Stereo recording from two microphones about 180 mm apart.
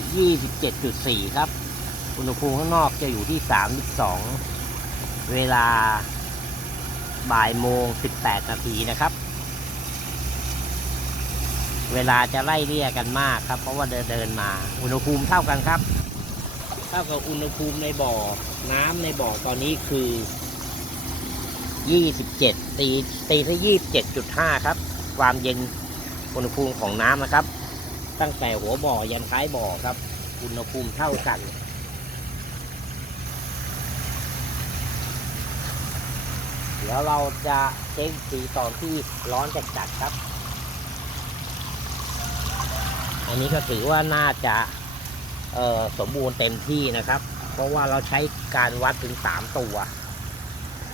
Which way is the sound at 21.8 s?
15° left (ahead or behind).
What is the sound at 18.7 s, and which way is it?
Speech, 35° left (ahead or behind).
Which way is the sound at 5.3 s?
15° left (ahead or behind).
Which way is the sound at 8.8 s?
10° left (ahead or behind).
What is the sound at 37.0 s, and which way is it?
Speech, 15° left (ahead or behind).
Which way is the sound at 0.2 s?
20° left (ahead or behind).